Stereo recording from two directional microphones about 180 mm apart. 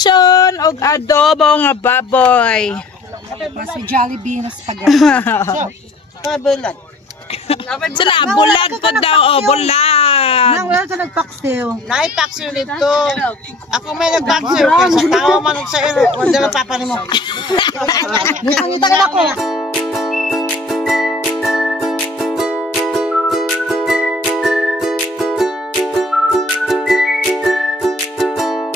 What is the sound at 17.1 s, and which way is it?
Speech, 25° left (ahead or behind).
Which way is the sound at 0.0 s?
25° left (ahead or behind).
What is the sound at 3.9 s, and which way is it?
Speech, 45° right (ahead or behind).